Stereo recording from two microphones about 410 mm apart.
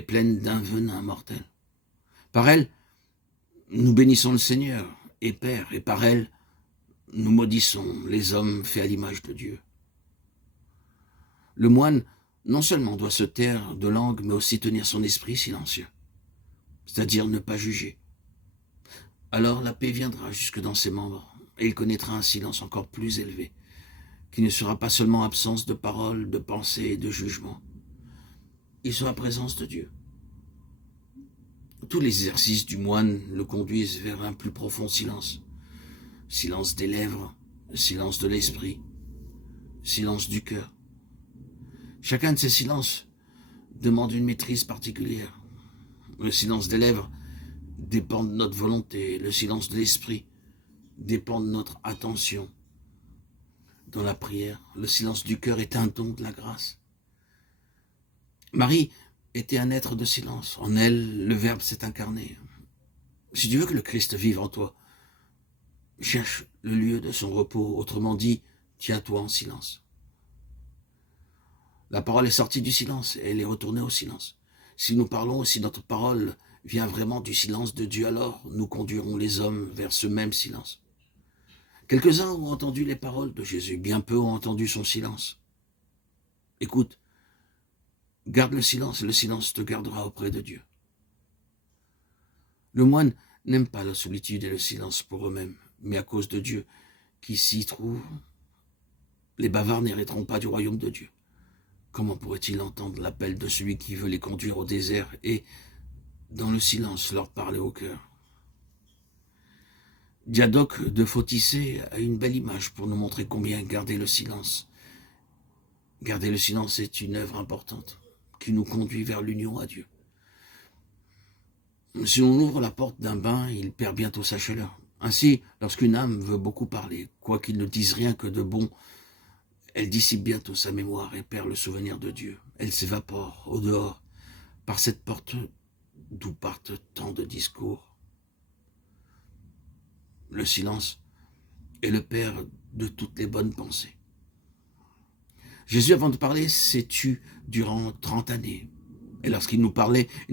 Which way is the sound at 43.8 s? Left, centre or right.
Left.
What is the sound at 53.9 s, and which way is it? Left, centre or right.
Speech, left.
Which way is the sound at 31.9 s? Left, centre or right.
Left.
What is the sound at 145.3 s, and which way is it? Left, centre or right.
Speech, left.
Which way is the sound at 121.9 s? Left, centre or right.
Left.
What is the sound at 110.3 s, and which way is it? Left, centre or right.
Speech, left.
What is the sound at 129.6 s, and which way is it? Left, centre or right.
Speech, left.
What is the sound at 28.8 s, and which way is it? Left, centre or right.
Speech, left.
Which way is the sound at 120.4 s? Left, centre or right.
Left.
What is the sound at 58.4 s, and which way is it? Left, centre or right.
Speech, left.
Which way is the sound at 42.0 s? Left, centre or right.
Left.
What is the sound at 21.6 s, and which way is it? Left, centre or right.
Speech, left.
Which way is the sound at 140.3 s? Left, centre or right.
Left.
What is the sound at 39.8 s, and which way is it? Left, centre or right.
Speech, left.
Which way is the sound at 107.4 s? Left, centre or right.
Left.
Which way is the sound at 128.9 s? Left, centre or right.
Left.